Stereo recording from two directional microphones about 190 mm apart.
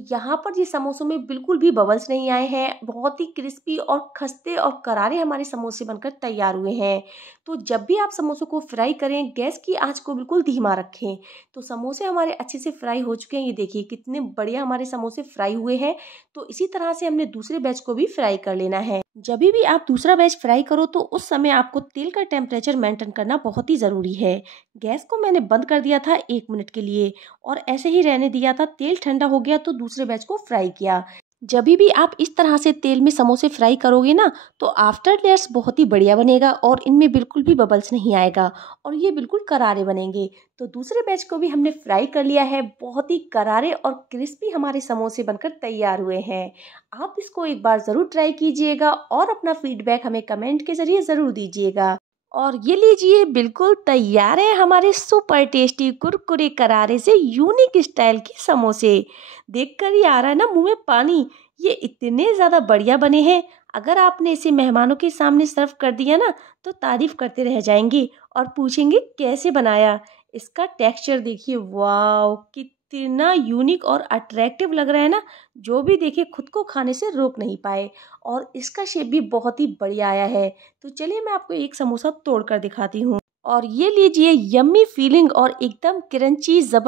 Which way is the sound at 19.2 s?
40° right (ahead or behind).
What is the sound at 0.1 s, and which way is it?
Speech, 15° right (ahead or behind).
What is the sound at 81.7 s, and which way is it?
Speech, 40° right (ahead or behind).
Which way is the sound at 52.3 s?
35° right (ahead or behind).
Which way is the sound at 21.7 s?
40° right (ahead or behind).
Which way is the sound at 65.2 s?
35° right (ahead or behind).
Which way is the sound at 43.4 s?
10° right (ahead or behind).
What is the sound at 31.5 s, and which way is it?
A woman's voice, 40° right (ahead or behind).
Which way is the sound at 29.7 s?
15° right (ahead or behind).